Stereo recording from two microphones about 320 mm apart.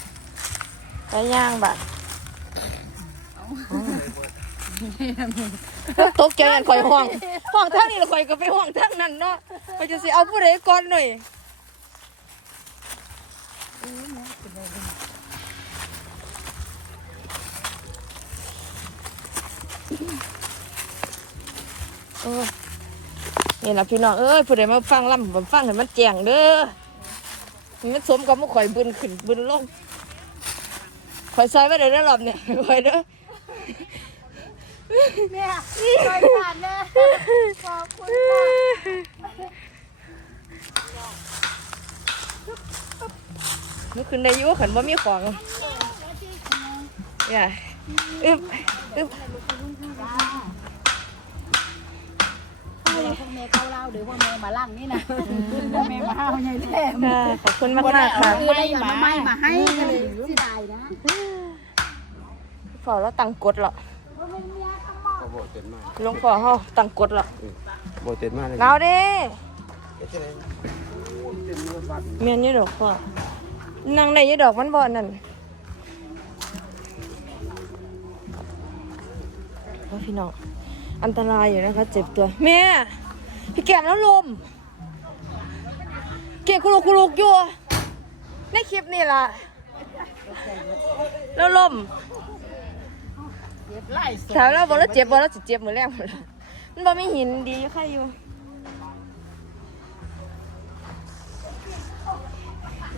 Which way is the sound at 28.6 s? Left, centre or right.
Right.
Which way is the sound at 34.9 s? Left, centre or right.
Right.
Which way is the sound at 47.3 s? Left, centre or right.
Right.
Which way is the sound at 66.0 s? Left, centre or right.
Centre.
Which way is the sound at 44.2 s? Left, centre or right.
Right.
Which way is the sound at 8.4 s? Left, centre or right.
Right.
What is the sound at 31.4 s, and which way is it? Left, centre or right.
Speech, centre.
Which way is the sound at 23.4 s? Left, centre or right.
Centre.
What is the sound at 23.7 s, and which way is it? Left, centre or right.
Speech, centre.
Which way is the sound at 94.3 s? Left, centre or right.
Centre.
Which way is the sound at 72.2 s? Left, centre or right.
Right.